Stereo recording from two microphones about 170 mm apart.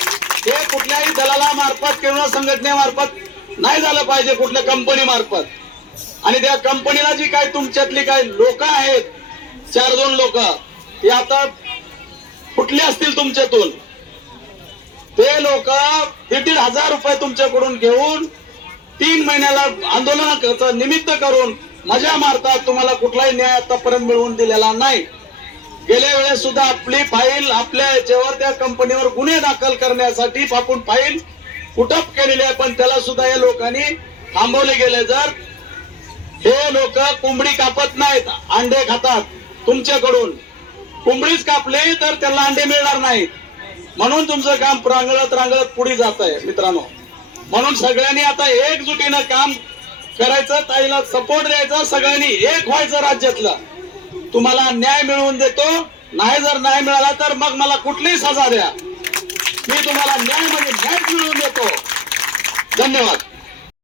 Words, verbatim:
ते कुठल्याही दलालामार्फत किंवा संघटनेमार्फत नाही झालं पाहिजे, कुठल्या कंपनी मार्फत. आणि त्या कंपनीला जी काय तुमच्यातली काय लोक आहेत, चार दोन लोक हे आता कुठले असतील तुमच्यातून, ते लोक दीड दीड हजार रुपये तुमच्याकडून घेऊन तीन महिन्याला आंदोलनाचं निमित्त करून मजा मारतात. तुम्हाला कुठलाही न्याय आतापर्यंत मिळवून दिलेला नाही. गेल्या वेळेस सुद्धा आपली फाईल आपल्या याच्यावर त्या कंपनीवर गुन्हे दाखल करण्यासाठी आपण फाईल कुटप केलेली आहे, पण त्याला सुद्धा या लोकांनी थांबवले गेले. जर हे लोक कोंबडी कापत नाहीत, अंडे खातात तुमच्याकडून, कोंबडीच कापले तर त्यांना अंडे मिळणार नाहीत. म्हणून तुमचं काम रांगळत रांगळत पुढे जात आहे मित्रांनो. म्हणून सगळ्यांनी आता एकजुटीनं काम करायचं, ताईला सपोर्ट द्यायचा, सगळ्यांनी एक व्हायचं राज्यातलं. तुम्हाला न्याय मिळवून देतो, नाही जर नाही मिळाला तर मग मला कुठलीही सजा द्या, मी तुम्हाला न्याय म्हणजे न्याय मिळवून देतो. धन्यवाद.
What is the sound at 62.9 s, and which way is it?
A man's voice, 55° right (ahead or behind).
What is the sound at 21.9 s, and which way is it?
A man's voice, 55° right (ahead or behind).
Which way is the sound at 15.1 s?
55° right (ahead or behind).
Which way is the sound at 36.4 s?
50° right (ahead or behind).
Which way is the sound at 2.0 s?
55° right (ahead or behind).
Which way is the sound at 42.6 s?
55° right (ahead or behind).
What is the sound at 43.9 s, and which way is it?
A man's voice, 55° right (ahead or behind).